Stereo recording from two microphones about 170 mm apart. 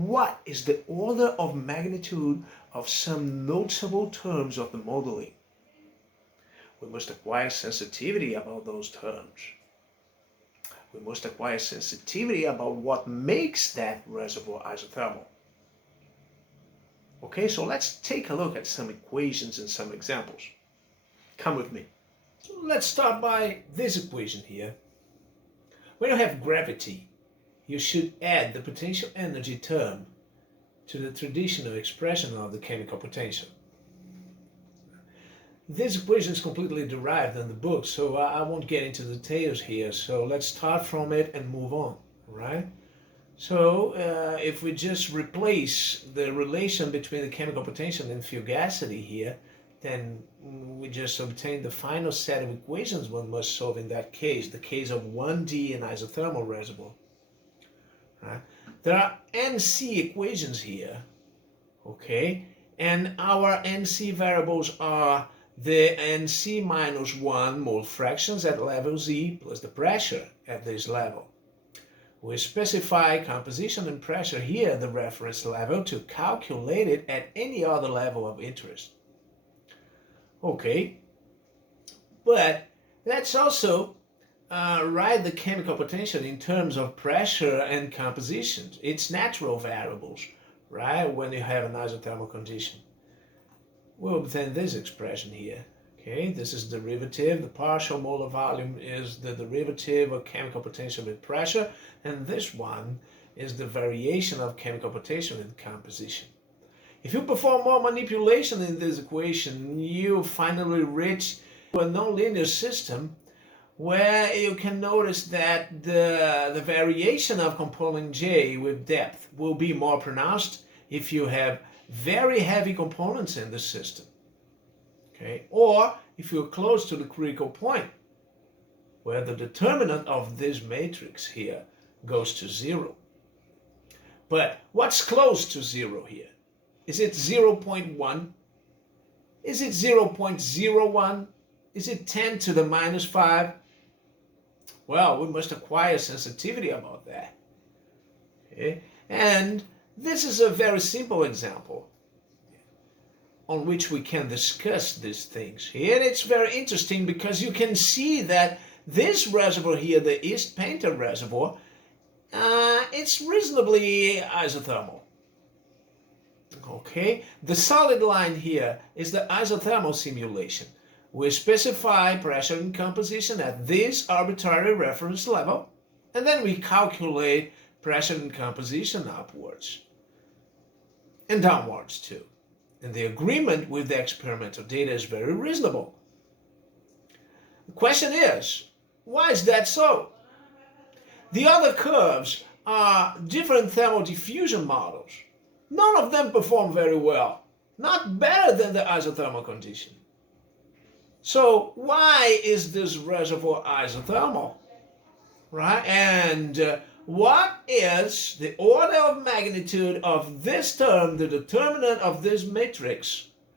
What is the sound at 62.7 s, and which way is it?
Speech, 45° right (ahead or behind).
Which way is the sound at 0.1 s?
5° right (ahead or behind).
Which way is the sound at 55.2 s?
50° right (ahead or behind).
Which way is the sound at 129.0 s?
50° right (ahead or behind).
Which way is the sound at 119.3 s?
45° right (ahead or behind).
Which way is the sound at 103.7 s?
45° right (ahead or behind).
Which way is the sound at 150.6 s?
45° right (ahead or behind).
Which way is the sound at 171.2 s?
45° right (ahead or behind).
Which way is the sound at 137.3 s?
45° right (ahead or behind).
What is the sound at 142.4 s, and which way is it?
Speech, 45° right (ahead or behind).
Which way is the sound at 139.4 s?
45° right (ahead or behind).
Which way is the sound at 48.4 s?
50° right (ahead or behind).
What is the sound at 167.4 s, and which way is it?
Speech, 40° right (ahead or behind).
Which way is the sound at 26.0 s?
45° right (ahead or behind).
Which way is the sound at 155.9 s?
40° right (ahead or behind).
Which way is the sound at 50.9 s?
50° right (ahead or behind).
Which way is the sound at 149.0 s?
45° right (ahead or behind).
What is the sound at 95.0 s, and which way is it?
Speech, 45° right (ahead or behind).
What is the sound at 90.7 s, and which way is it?
Speech, 45° right (ahead or behind).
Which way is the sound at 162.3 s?
40° right (ahead or behind).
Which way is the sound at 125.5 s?
45° right (ahead or behind).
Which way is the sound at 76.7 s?
40° right (ahead or behind).